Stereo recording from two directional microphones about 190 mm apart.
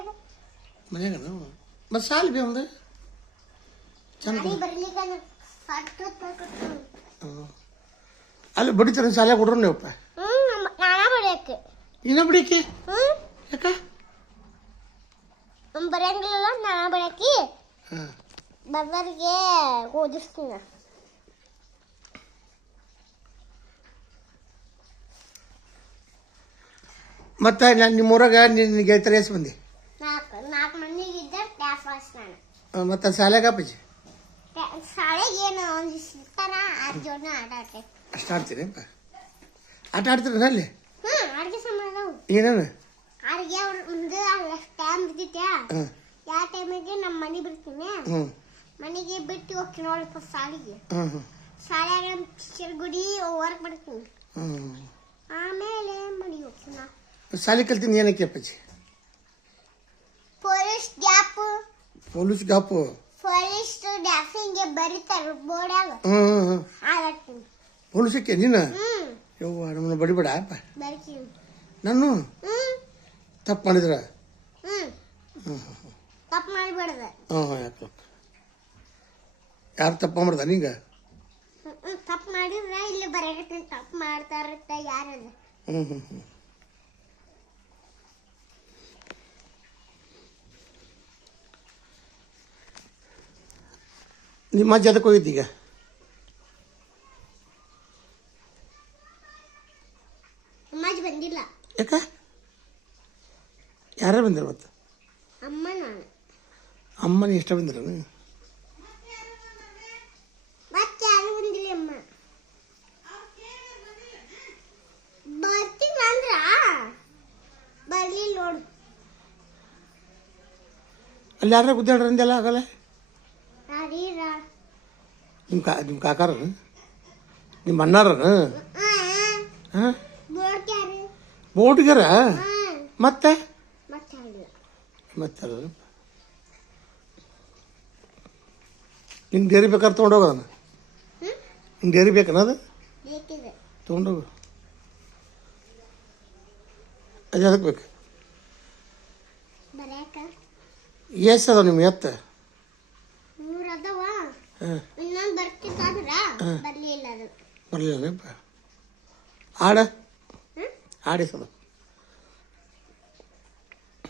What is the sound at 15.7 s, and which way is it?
A child's voice, 5° right (ahead or behind).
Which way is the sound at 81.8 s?
10° left (ahead or behind).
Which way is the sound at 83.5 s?
15° left (ahead or behind).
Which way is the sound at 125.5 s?
15° right (ahead or behind).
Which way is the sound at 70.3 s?
20° left (ahead or behind).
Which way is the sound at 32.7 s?
15° left (ahead or behind).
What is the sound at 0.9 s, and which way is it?
Speech, 25° left (ahead or behind).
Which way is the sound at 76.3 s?
10° left (ahead or behind).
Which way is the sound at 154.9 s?
25° left (ahead or behind).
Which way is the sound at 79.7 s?
20° left (ahead or behind).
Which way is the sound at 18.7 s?
40° left (ahead or behind).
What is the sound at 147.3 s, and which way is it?
Speech, 5° right (ahead or behind).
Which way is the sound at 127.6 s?
10° right (ahead or behind).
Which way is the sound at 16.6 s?
20° left (ahead or behind).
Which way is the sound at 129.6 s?
10° right (ahead or behind).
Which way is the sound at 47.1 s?
10° left (ahead or behind).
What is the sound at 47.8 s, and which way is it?
Speech, 20° left (ahead or behind).